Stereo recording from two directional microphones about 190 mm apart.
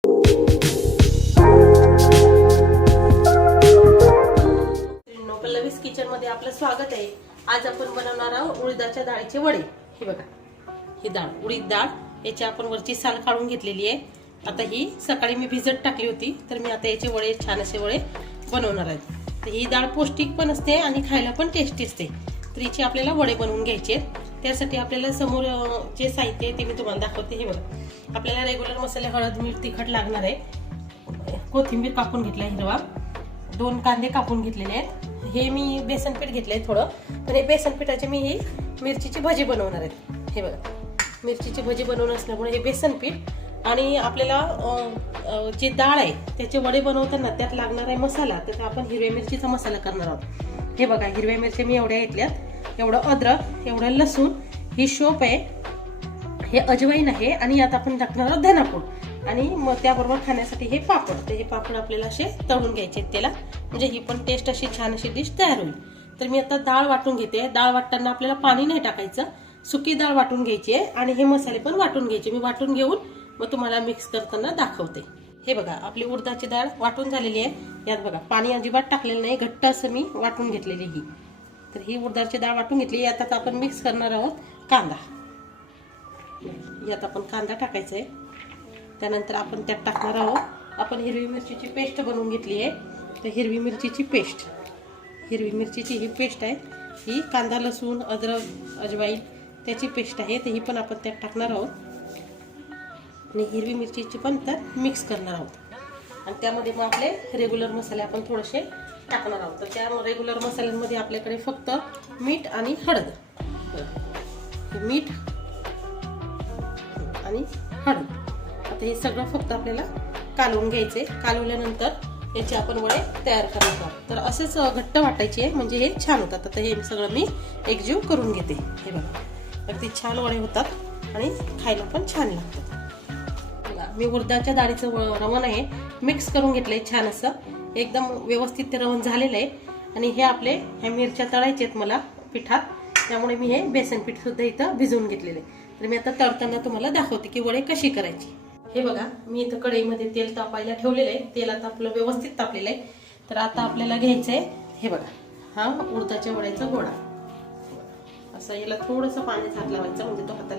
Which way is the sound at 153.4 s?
20° left (ahead or behind).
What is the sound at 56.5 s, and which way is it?
A woman's voice, 55° left (ahead or behind).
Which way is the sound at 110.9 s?
25° left (ahead or behind).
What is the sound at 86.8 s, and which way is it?
Speech, 35° left (ahead or behind).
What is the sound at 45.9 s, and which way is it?
Speech, 35° left (ahead or behind).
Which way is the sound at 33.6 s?
10° left (ahead or behind).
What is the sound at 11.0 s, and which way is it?
A woman's voice, 30° left (ahead or behind).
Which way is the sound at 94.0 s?
45° left (ahead or behind).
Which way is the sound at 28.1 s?
30° left (ahead or behind).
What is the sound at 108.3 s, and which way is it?
Speech, 55° left (ahead or behind).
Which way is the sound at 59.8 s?
50° left (ahead or behind).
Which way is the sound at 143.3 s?
70° left (ahead or behind).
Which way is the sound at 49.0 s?
55° left (ahead or behind).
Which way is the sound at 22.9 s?
30° left (ahead or behind).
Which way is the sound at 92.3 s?
45° left (ahead or behind).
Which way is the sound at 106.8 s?
50° left (ahead or behind).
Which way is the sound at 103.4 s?
35° left (ahead or behind).